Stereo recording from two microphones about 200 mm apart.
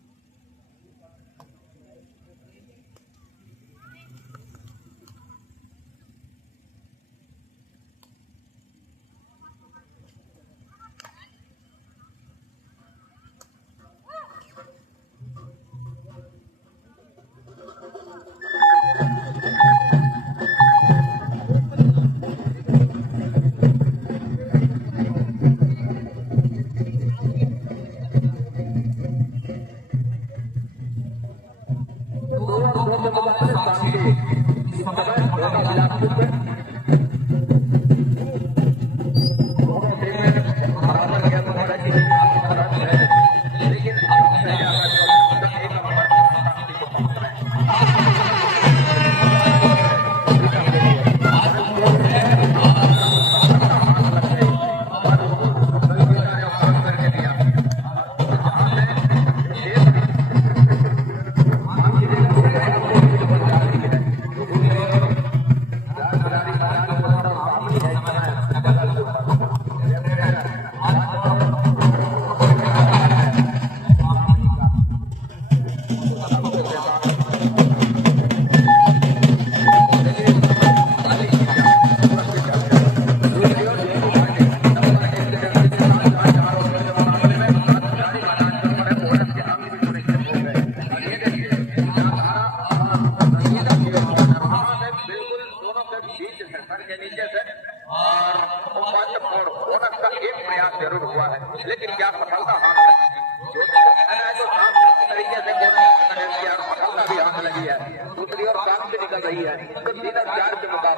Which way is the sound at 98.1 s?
55° right (ahead or behind).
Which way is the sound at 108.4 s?
50° right (ahead or behind).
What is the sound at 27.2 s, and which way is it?
Music, 50° right (ahead or behind).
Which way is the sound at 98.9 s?
60° right (ahead or behind).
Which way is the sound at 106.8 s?
50° right (ahead or behind).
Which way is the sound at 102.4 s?
60° right (ahead or behind).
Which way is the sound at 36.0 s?
45° right (ahead or behind).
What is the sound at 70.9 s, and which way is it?
Music, 45° right (ahead or behind).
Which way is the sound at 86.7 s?
10° right (ahead or behind).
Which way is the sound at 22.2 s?
45° right (ahead or behind).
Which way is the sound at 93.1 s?
15° right (ahead or behind).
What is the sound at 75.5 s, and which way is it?
Music, 35° right (ahead or behind).